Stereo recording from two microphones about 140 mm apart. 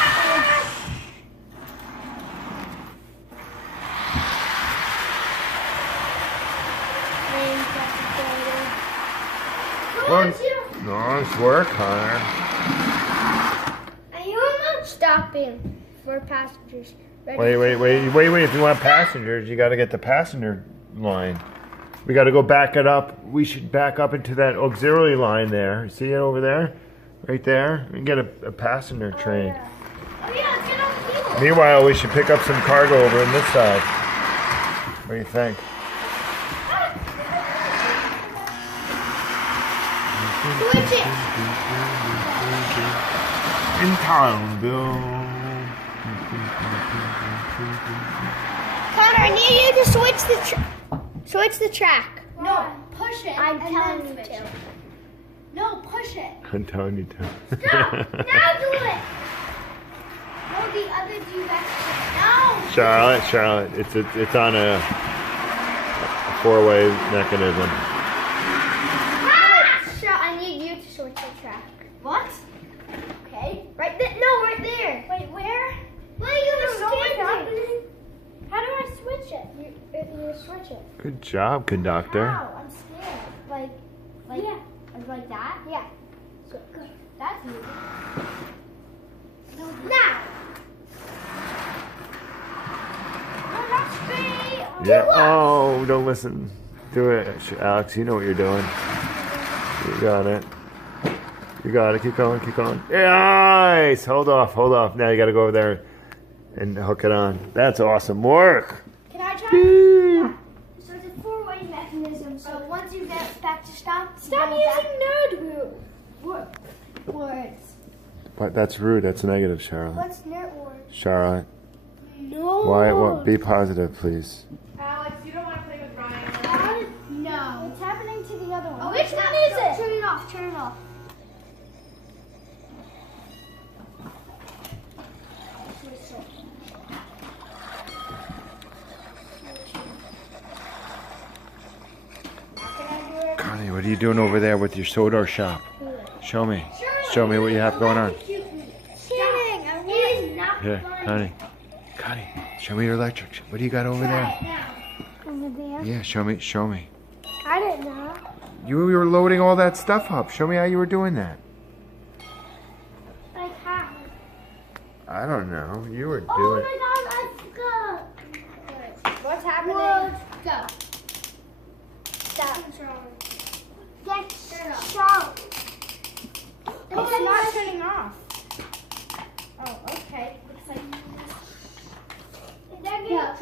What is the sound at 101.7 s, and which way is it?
Speech, 15° right (ahead or behind).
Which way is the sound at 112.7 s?
20° right (ahead or behind).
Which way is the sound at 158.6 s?
5° left (ahead or behind).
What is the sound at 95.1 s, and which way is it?
Speech, 20° right (ahead or behind).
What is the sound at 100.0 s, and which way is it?
Speech, 20° right (ahead or behind).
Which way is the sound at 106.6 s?
25° right (ahead or behind).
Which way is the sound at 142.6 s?
20° right (ahead or behind).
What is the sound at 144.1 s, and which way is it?
A man's voice, 10° right (ahead or behind).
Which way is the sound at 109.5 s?
15° right (ahead or behind).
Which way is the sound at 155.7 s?
5° right (ahead or behind).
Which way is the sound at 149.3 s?
90° right.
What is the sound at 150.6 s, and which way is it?
Speech, 15° left (ahead or behind).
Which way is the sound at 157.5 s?
10° left (ahead or behind).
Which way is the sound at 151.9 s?
15° left (ahead or behind).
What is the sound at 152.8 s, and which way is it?
Speech, centre (ahead or behind).